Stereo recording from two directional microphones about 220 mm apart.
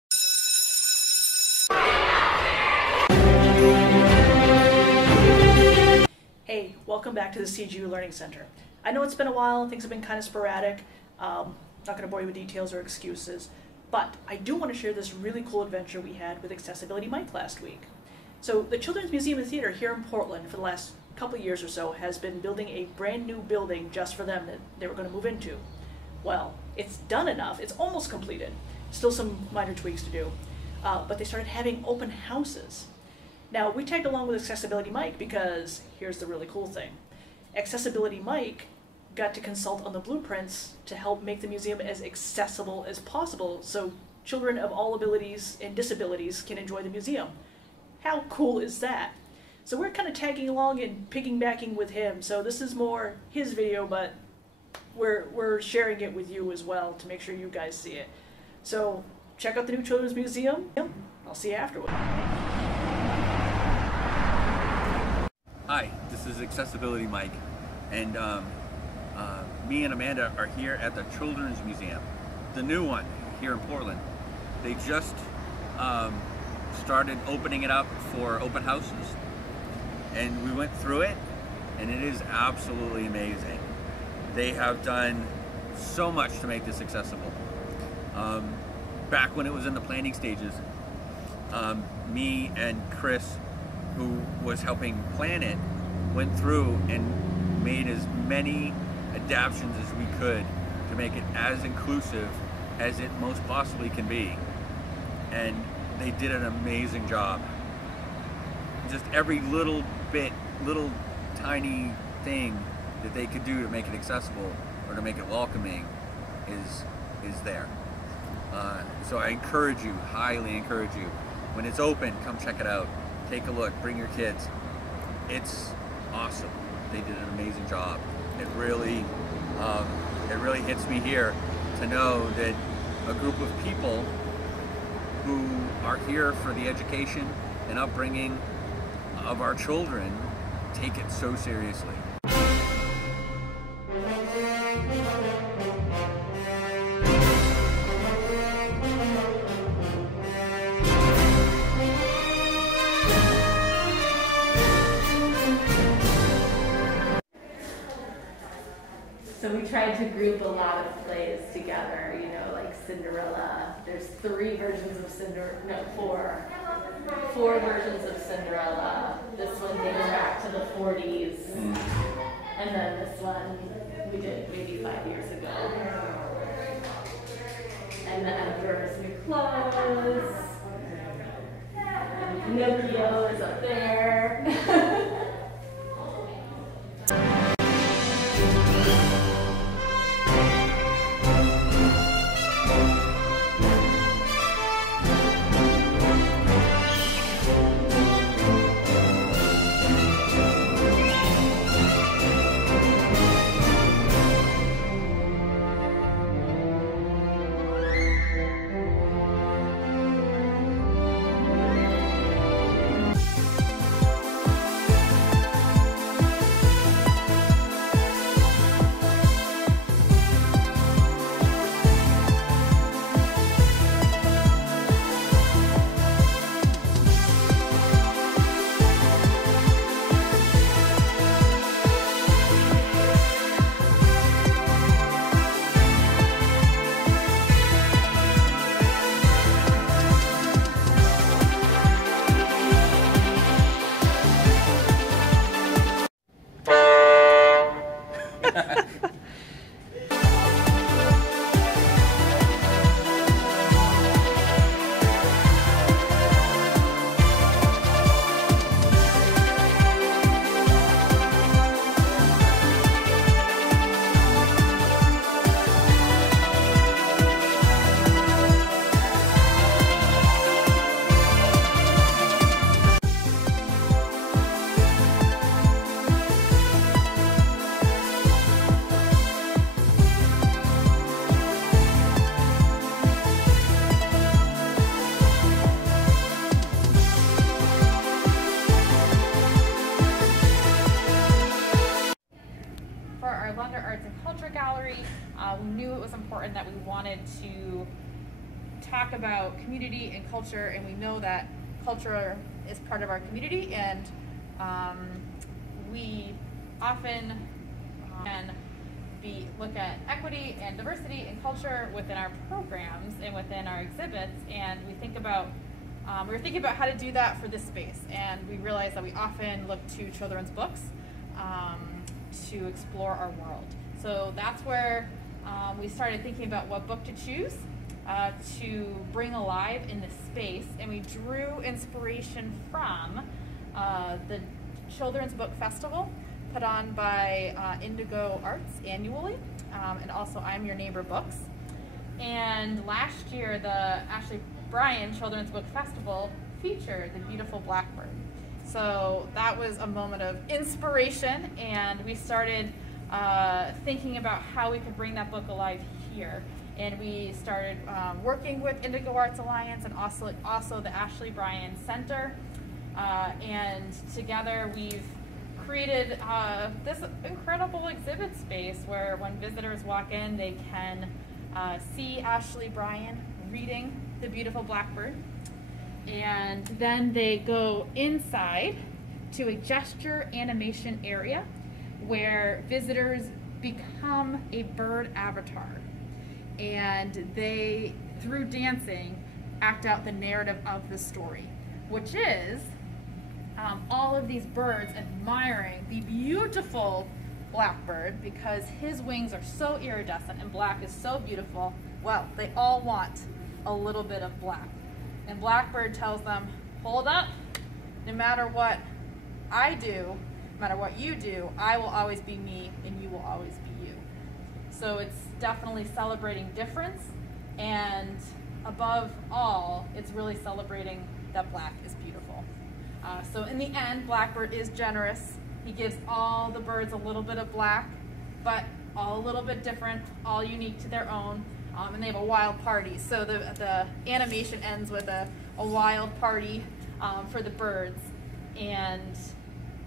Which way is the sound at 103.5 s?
5° left (ahead or behind).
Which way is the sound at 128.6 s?
Centre (ahead or behind).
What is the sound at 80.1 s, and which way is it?
Speech, 5° left (ahead or behind).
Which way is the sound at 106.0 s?
Centre (ahead or behind).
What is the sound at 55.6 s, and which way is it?
Speech, centre (ahead or behind).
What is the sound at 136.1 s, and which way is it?
Speech, 5° left (ahead or behind).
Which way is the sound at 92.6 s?
5° left (ahead or behind).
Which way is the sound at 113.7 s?
Centre (ahead or behind).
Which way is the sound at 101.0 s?
5° left (ahead or behind).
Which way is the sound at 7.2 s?
Centre (ahead or behind).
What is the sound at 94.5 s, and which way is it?
Speech, 5° left (ahead or behind).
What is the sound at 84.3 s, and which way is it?
Speech, centre (ahead or behind).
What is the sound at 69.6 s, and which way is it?
Speech, 5° left (ahead or behind).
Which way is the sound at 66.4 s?
5° left (ahead or behind).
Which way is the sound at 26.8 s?
Centre (ahead or behind).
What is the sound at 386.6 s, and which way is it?
A woman's voice, 45° left (ahead or behind).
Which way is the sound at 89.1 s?
5° left (ahead or behind).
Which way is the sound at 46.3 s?
Centre (ahead or behind).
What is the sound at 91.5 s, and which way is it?
Speech, 5° left (ahead or behind).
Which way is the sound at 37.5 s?
Centre (ahead or behind).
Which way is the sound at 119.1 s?
Centre (ahead or behind).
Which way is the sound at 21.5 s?
Centre (ahead or behind).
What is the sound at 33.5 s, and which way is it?
A woman's voice, centre (ahead or behind).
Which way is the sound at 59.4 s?
Centre (ahead or behind).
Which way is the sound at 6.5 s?
Centre (ahead or behind).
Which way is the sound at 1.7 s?
Centre (ahead or behind).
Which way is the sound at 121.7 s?
Centre (ahead or behind).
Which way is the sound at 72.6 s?
5° left (ahead or behind).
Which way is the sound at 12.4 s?
Centre (ahead or behind).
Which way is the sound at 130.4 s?
5° left (ahead or behind).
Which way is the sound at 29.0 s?
Centre (ahead or behind).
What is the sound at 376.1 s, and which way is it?
A woman's voice, 50° left (ahead or behind).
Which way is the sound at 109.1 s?
5° left (ahead or behind).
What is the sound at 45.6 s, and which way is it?
A woman's voice, centre (ahead or behind).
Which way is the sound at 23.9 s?
Centre (ahead or behind).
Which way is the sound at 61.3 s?
Centre (ahead or behind).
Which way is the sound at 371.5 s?
20° left (ahead or behind).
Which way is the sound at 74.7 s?
5° left (ahead or behind).